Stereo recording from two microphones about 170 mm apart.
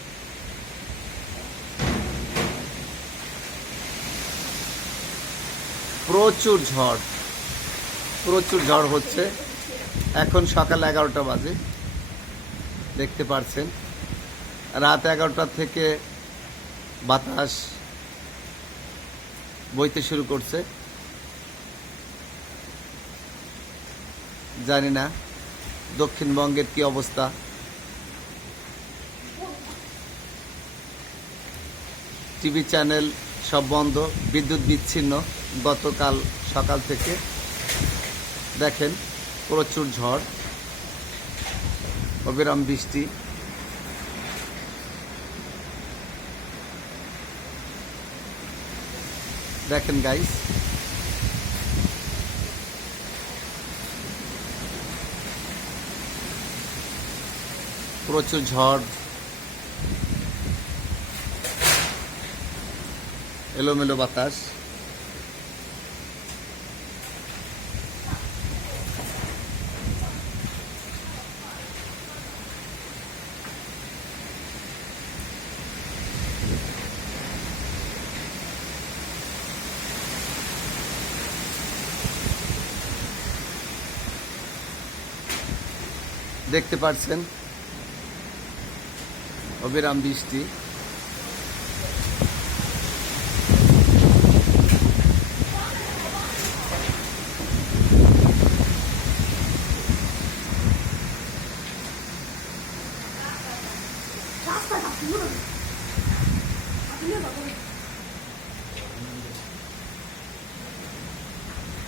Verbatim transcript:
প্রচুর ঝড় প্রচুর ঝড় হচ্ছে। এখন সকাল এগারোটা বাজে, দেখতে পাচ্ছেন। রাত এগারোটা থেকে বাতাস বইতে শুরু করছে। জানি না দক্ষিণবঙ্গের কি অবস্থা। টিভি চ্যানেল সব বন্ধ, বিদ্যুৎ বিচ্ছিন্ন গতকাল সকাল থেকে। দেখেন প্রচুর ঝড়, অবিরাম বৃষ্টি। দেখেন গাইস, প্রচুর ঝড়, এলোমেলো বাতাস। দেখতে পাচ্ছেন অবিরাম বৃষ্টি।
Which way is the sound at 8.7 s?
20° right (ahead or behind).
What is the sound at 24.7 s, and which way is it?
Speech, 20° right (ahead or behind).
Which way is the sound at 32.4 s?
20° right (ahead or behind).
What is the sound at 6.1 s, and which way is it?
Speech, 15° right (ahead or behind).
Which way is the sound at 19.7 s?
20° right (ahead or behind).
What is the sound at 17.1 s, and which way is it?
Speech, 20° right (ahead or behind).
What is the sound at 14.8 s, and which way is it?
Speech, 20° right (ahead or behind).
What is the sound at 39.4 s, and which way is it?
Speech, 20° right (ahead or behind).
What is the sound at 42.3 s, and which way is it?
Speech, centre (ahead or behind).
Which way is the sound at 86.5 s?
20° right (ahead or behind).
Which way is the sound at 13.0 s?
20° right (ahead or behind).